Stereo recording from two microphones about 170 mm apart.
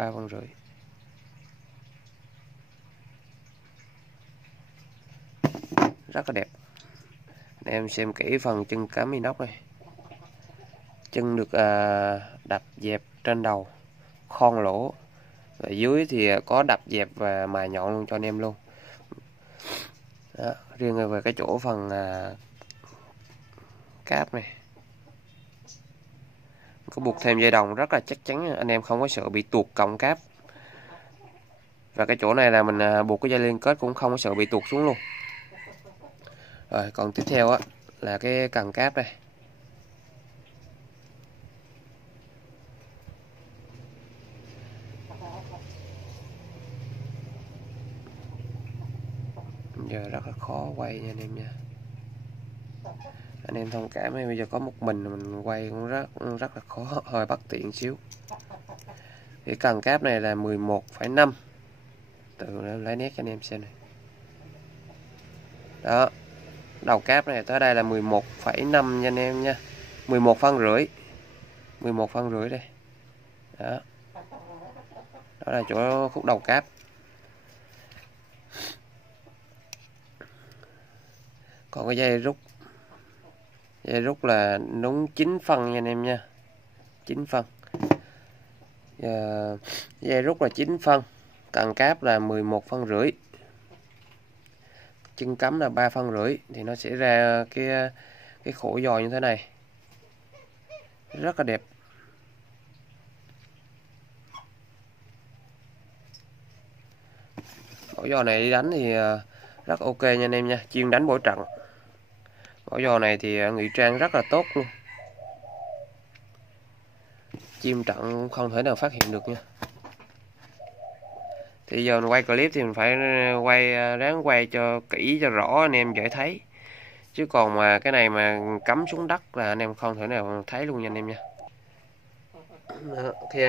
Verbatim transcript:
Rồi. Rất là đẹp. Để em xem kỹ phần chân cắm inox này. Chân được à, đập dẹp trên đầu, khoan lỗ. Và dưới thì có đập dẹp và mài nhọn luôn cho anh em luôn. Đó, riêng về cái chỗ phần à, cáp này có buộc thêm dây đồng rất là chắc chắn, anh em không có sợ bị tuột cọng cáp. Và cái chỗ này là mình à, buộc cái dây liên kết cũng không có sợ bị tuột xuống luôn. Rồi còn tiếp theo á là cái cần cáp đây. Giờ rất là khó quay nha anh em nha. Anh em thông cảm, bây giờ có một mình mình quay cũng rất rất là khó, hơi bất tiện xíu. Cái cần cáp này là mười một phẩy năm. Tự lấy nét cho anh em xem này. Đó. Đầu cáp này tới đây là mười một phẩy năm nha anh em nha. mười một phân rưỡi. mười một phân rưỡi đây. Đó. Đó là chỗ khúc đầu cáp. Còn cái dây rút. Dây rút là đúng chín phân nha anh em nha. chín phân. Giờ, dây rút là chín phân. Cần cáp là mười một phân rưỡi. Chân cắm là ba phân rưỡi thì nó sẽ ra cái cái khổ giò như thế này. Rất là đẹp. Khổ giò này đi đánh thì rất ok nha anh em nha, chuyên đánh bổi trận. Khổ giò này thì ngụy trang rất là tốt luôn. Chim trận cũng không thể nào phát hiện được nha. Thì giờ mình quay clip thì mình phải quay ráng quay cho kỹ cho rõ anh em dễ thấy. Chứ còn mà cái này mà cắm xuống đất là anh em không thể nào thấy luôn nha anh em nha. Khi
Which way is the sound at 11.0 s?
15° right (ahead or behind).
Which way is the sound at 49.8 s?
20° right (ahead or behind).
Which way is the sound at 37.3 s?
20° right (ahead or behind).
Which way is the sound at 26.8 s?
15° right (ahead or behind).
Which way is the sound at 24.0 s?
15° right (ahead or behind).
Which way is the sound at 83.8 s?
20° right (ahead or behind).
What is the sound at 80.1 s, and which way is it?
Whispering, 15° right (ahead or behind).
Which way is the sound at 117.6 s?
20° right (ahead or behind).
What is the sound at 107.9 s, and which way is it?
Speech, 25° right (ahead or behind).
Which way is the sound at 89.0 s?
15° right (ahead or behind).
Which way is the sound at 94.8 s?
15° right (ahead or behind).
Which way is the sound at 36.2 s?
20° right (ahead or behind).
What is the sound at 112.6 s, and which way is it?
Speech, 5° right (ahead or behind).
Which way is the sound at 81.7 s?
15° right (ahead or behind).